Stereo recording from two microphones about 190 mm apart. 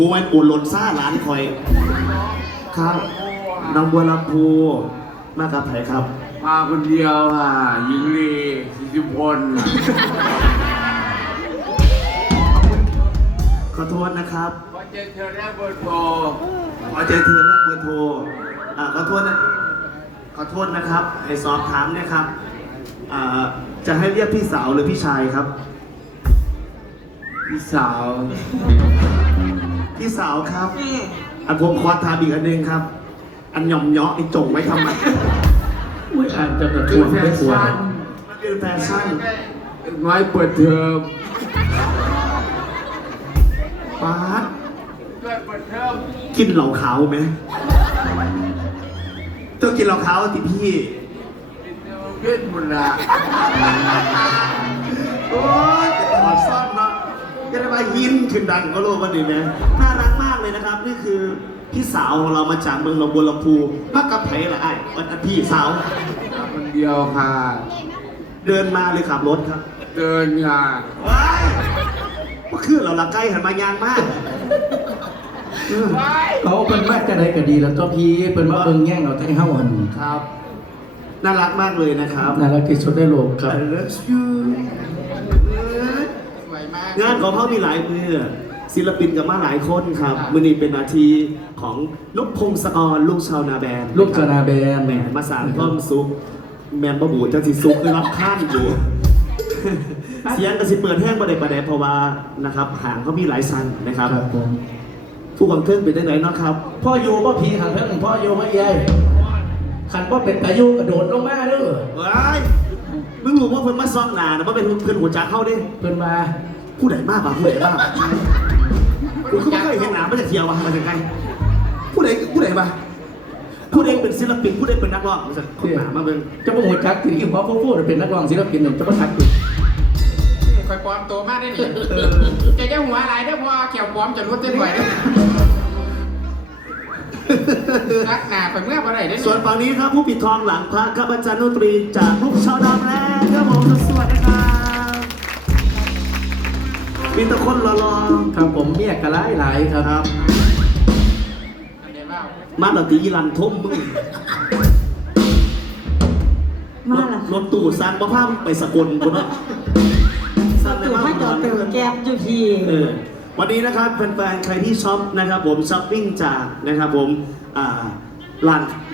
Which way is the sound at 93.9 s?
25° right (ahead or behind).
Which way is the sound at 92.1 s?
25° right (ahead or behind).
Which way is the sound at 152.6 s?
25° right (ahead or behind).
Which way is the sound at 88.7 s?
25° right (ahead or behind).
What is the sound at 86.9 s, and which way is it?
A man's voice, 25° right (ahead or behind).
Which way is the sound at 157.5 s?
25° right (ahead or behind).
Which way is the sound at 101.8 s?
25° right (ahead or behind).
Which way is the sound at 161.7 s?
25° right (ahead or behind).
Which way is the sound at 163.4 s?
25° right (ahead or behind).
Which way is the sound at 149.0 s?
15° right (ahead or behind).